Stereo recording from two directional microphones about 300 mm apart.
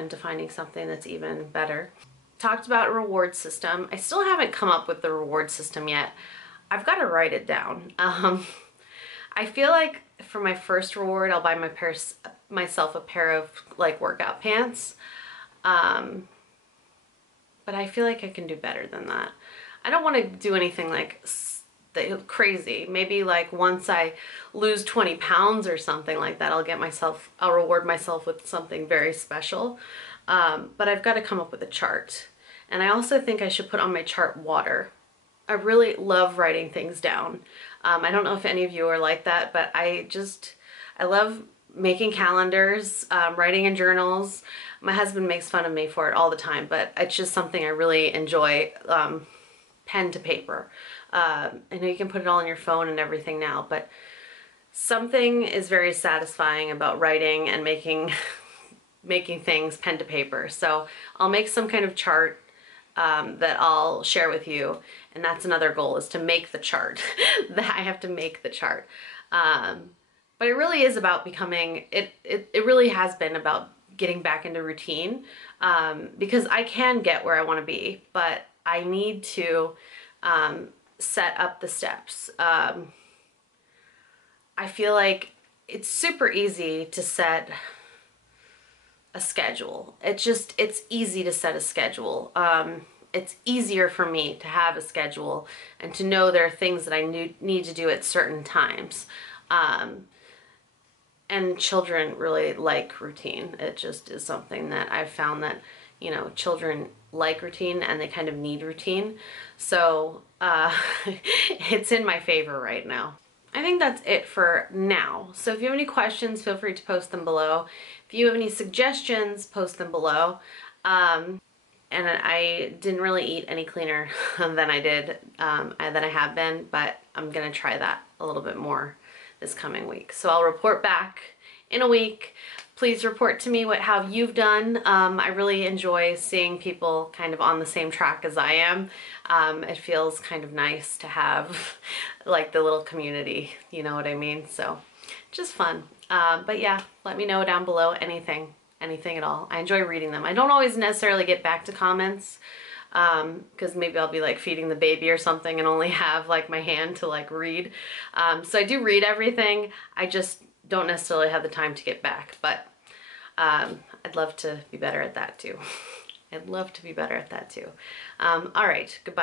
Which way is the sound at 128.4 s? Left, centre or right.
Centre.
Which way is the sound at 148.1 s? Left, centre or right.
Centre.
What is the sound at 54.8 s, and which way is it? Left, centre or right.
Speech, centre.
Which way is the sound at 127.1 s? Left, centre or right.
Centre.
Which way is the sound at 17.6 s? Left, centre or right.
Centre.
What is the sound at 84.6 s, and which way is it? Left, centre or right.
Speech, centre.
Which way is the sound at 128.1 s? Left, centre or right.
Centre.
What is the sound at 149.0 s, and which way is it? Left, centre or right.
Speech, centre.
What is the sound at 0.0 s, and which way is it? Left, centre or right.
Speech, centre.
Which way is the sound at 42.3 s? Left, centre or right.
Centre.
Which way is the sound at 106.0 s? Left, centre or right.
Centre.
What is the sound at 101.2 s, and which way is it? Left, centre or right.
Speech, centre.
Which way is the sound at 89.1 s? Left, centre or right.
Centre.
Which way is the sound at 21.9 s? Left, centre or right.
Centre.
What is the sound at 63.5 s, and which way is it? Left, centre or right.
Speech, centre.